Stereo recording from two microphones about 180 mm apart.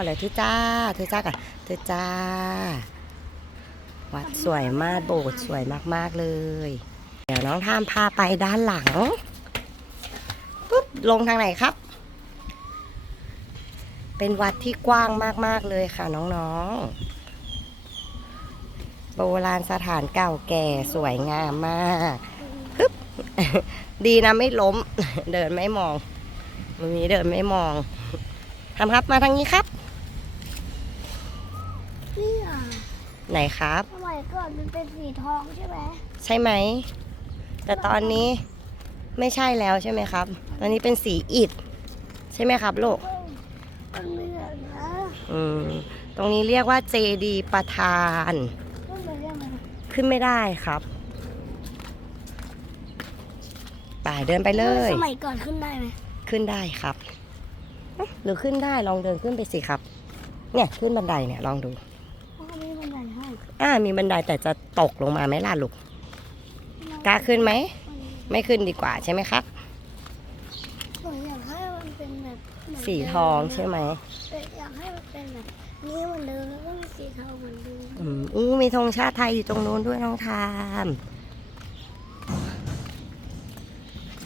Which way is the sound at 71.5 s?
15° left (ahead or behind).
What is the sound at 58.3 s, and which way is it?
Speech, 25° left (ahead or behind).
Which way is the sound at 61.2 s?
5° left (ahead or behind).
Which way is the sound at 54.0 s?
Centre (ahead or behind).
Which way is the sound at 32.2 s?
65° left (ahead or behind).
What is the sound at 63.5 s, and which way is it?
Speech, 10° left (ahead or behind).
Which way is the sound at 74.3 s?
5° left (ahead or behind).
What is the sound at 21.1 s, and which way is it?
Speech, 5° left (ahead or behind).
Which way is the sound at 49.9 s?
10° left (ahead or behind).